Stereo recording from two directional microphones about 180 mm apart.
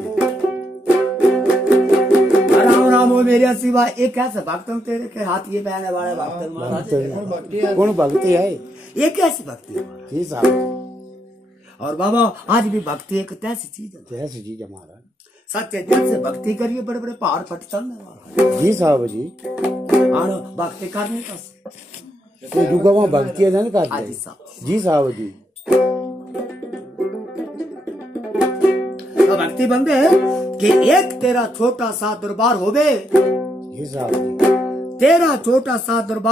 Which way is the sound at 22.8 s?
25° right (ahead or behind).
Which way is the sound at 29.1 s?
5° right (ahead or behind).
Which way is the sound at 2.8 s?
10° right (ahead or behind).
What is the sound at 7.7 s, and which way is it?
Speech, 10° right (ahead or behind).